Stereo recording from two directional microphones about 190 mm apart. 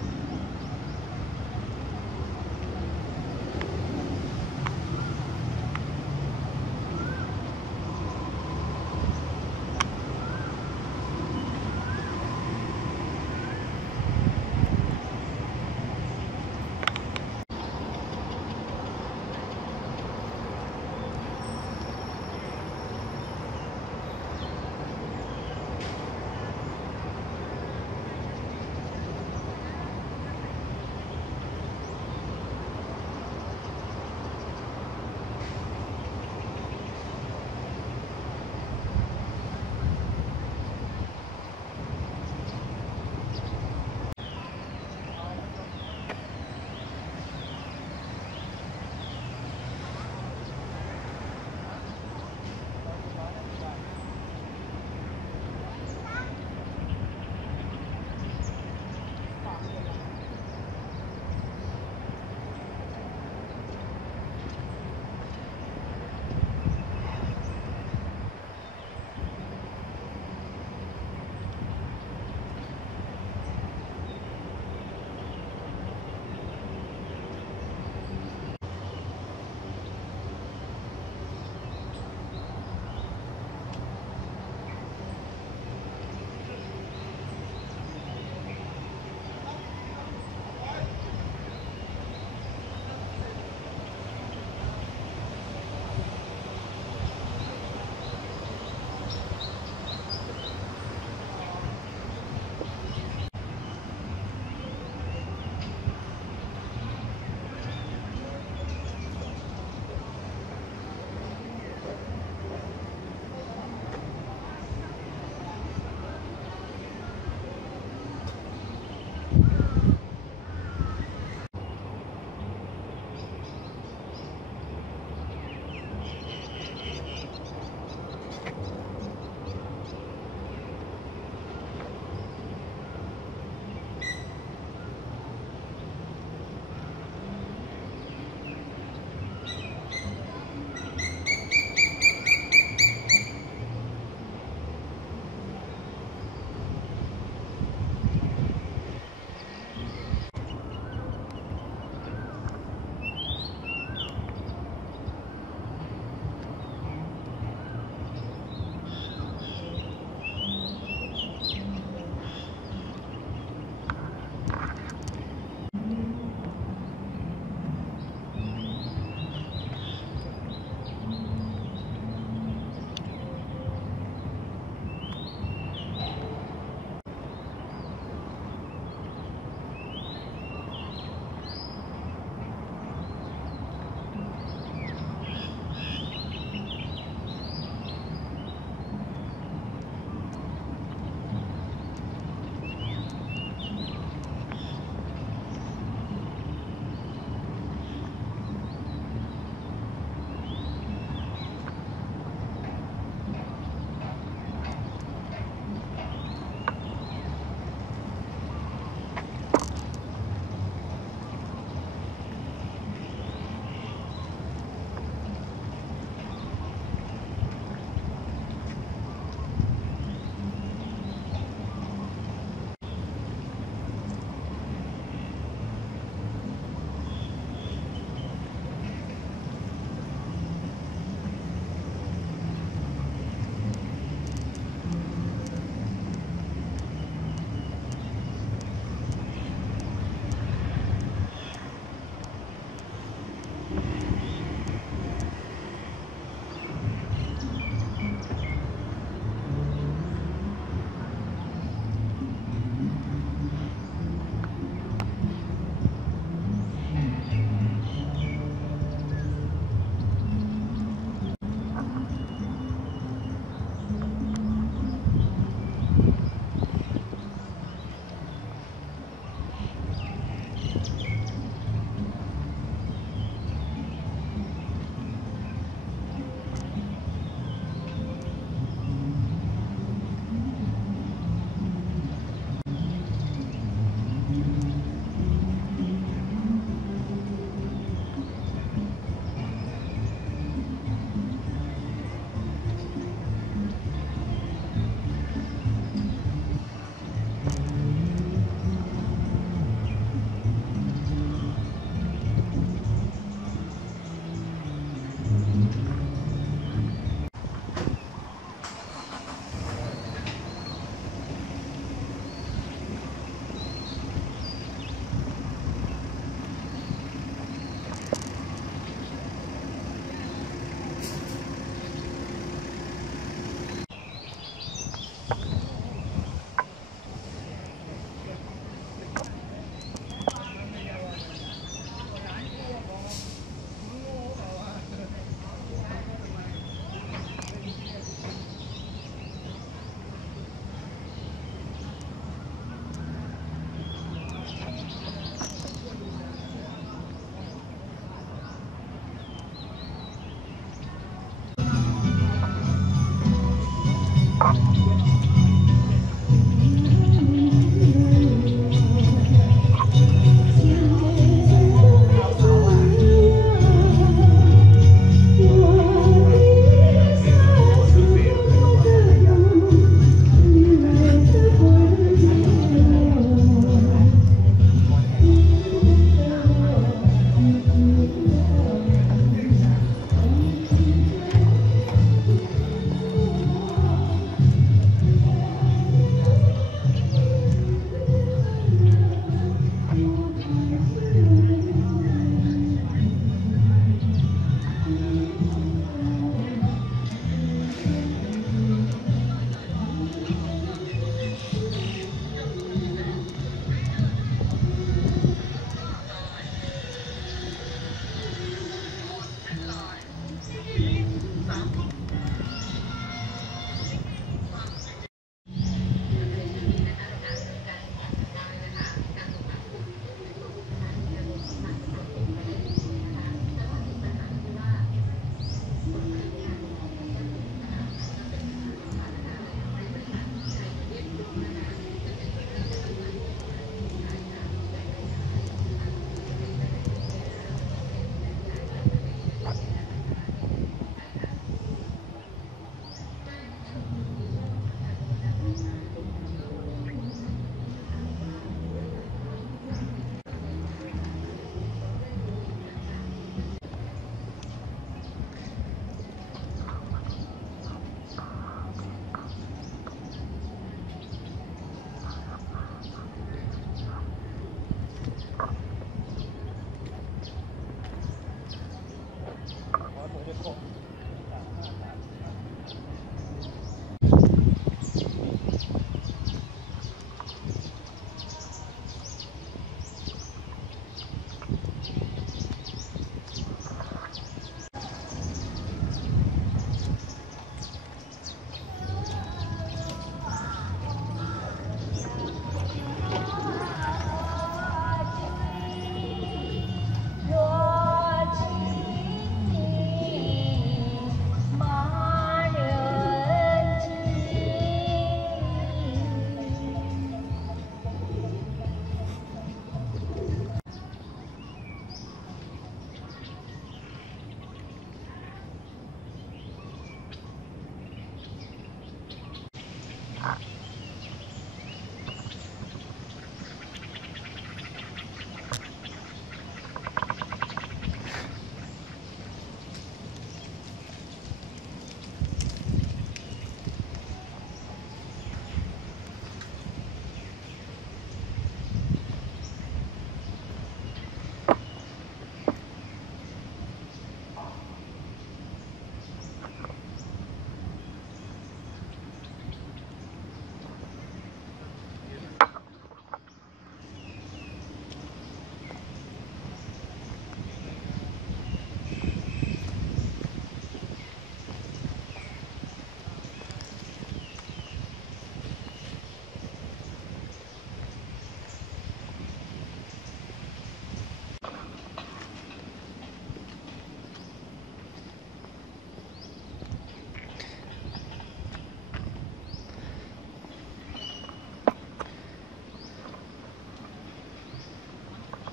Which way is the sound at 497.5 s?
10° right (ahead or behind).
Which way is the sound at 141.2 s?
45° right (ahead or behind).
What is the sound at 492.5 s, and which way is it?
Music, 40° right (ahead or behind).